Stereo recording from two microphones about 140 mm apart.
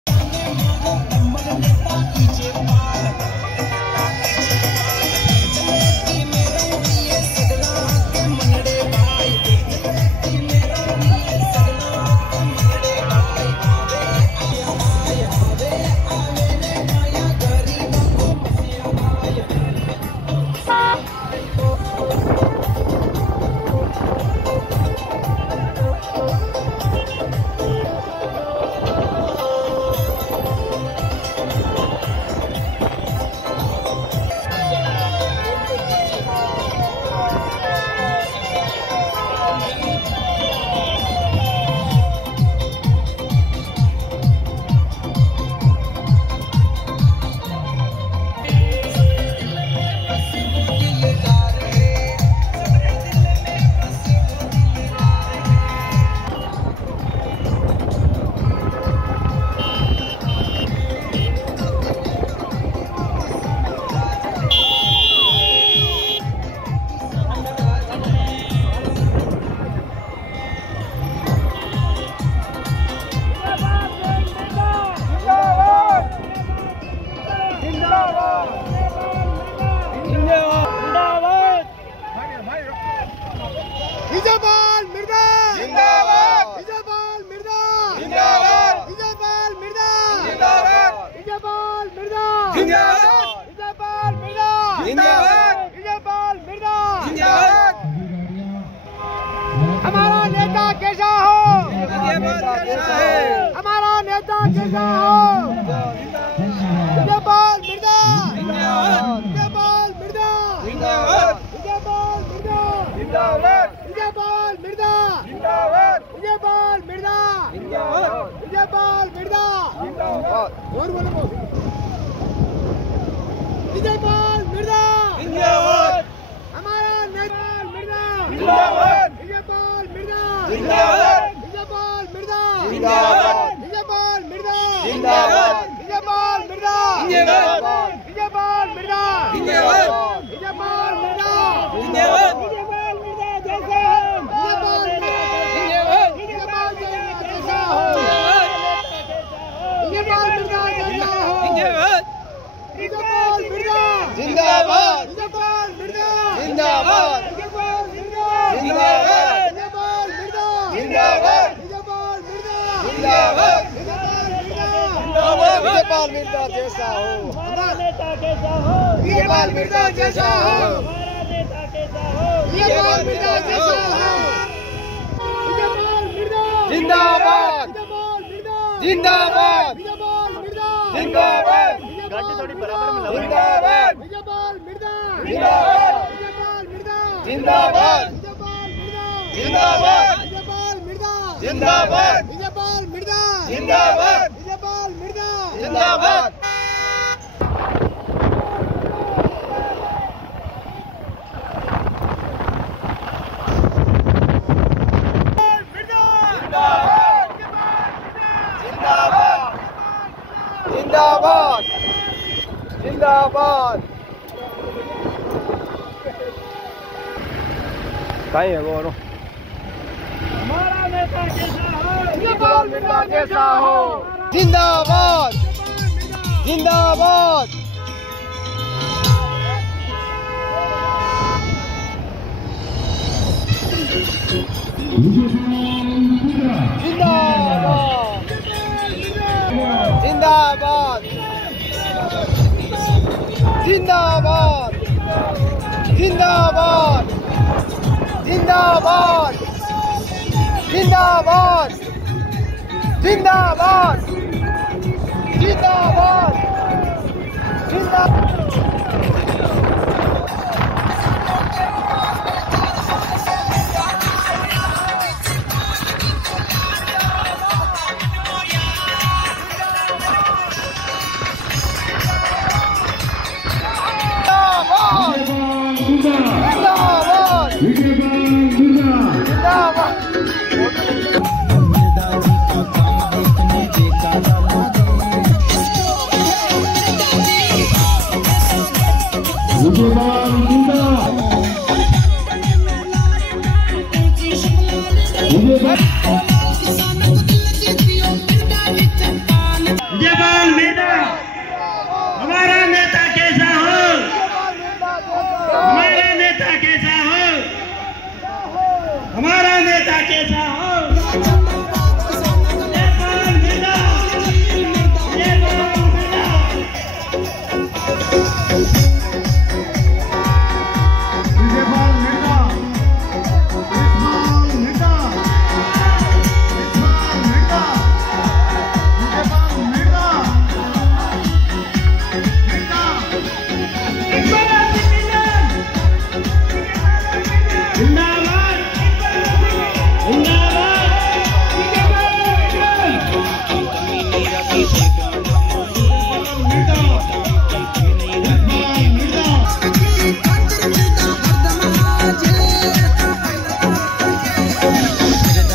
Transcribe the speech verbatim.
हमारा नेता कैसा हो, हमारा नेता कैसा हो, जिंदाबाद मिर्जा, जिंदाबाद मिर्जा, जिंदाबाद मिर्जा, जिंदाबाद मिर्जा, जिंदाबाद मिर्जा, जिंदाबाद मिर्जा, और बोलो जिंदाबाद मिर्जा, जिंदाबाद हमारा नेता मिर्जा, जिंदाबाद जिंदाबाद मिर्जा, जिंदाबाद जिंदाबाद मिर्जा, जिंदाबाद जिंदाबाद मिर्जा, जिंदाबाद जिंदाबाद मिर्जा, जिंदाबाद जिंदाबाद मिर्जा, जिंदाबाद जिंदाबाद मिर्जा, जिंदाबाद जिंदाबाद मिर्जा जैसा हो, जिंदाबाद जिंदाबाद जिंदाबाद जैसा हो, जिंदाबाद मिर्जा जैसा हो, जिंदाबाद जिंदाबाद मिर्जा, जिंदाबाद जिंदाबाद मिर्जा, जिंदाबाद जिंदाबाद मिर्जा, जिंदाबाद जिंदाबाद मिर्जा, जिंदाबाद जिंदाबाद मिर्जा, जिंदाबाद जिंदाबाद मिर्जा जैसा हो, हमारा नेता कैसा हो, जिंदाबाद मिर्जा जैसा हो, हमारा नेता कैसा हो, जिंदाबाद मिर्जा जैसा हो, जिंदाबाद मिर्जा, जिंदाबाद जिंदाबाद जिंदाबाद मिर्जा, जिंदाबाद गाड़ी थोड़ी बराबर में लगाओ, जिंदाबाद जिंदाबाद मिर्जा, जिंदाबाद। जिंदाबाद जिंदाबाद जिंदाबाद जिंदाबाद जिंदाबाद। जिंदाबाद जिंदाबाद। कहीं है वो हमारा नेता कैसा हो, नेता कैसा हो। जिंदाबाद जिंदाबाद। जिंदाबाद जिंदाबाद जिंदाबाद जिंदाबाद जिंदाबाद जिंदाबाद जिंदाबाद जिंदाबाद। हमारा नेता कैसा हो, हमारा नेता कैसा हो, हमारा नेता कैसा हो।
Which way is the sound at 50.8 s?
90° left.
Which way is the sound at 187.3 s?
55° left (ahead or behind).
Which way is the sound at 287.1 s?
15° right (ahead or behind).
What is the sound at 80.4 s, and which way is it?
Music, 70° left (ahead or behind).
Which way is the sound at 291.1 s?
60° right (ahead or behind).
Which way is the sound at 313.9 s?
20° left (ahead or behind).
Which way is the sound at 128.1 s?
70° right (ahead or behind).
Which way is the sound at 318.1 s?
20° left (ahead or behind).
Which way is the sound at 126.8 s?
90° right.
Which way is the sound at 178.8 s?
45° left (ahead or behind).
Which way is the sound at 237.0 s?
65° left (ahead or behind).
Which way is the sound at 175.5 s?
50° right (ahead or behind).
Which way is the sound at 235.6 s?
Centre (ahead or behind).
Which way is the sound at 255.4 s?
35° right (ahead or behind).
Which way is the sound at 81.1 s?
90° left.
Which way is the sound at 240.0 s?
50° left (ahead or behind).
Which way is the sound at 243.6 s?
50° left (ahead or behind).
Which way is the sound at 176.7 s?
45° left (ahead or behind).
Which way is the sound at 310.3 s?
20° left (ahead or behind).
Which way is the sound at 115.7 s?
80° right.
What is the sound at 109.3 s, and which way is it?
Child singing, 55° right (ahead or behind).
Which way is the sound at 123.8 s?
60° right (ahead or behind).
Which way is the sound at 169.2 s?
70° left (ahead or behind).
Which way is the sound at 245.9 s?
55° left (ahead or behind).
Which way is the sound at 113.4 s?
75° right (ahead or behind).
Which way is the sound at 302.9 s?
10° left (ahead or behind).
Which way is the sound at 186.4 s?
70° right (ahead or behind).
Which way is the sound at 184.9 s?
60° right (ahead or behind).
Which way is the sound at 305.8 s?
30° left (ahead or behind).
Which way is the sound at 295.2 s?
15° right (ahead or behind).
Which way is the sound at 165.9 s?
50° left (ahead or behind).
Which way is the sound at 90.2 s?
70° right (ahead or behind).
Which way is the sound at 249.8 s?
25° right (ahead or behind).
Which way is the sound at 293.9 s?
45° right (ahead or behind).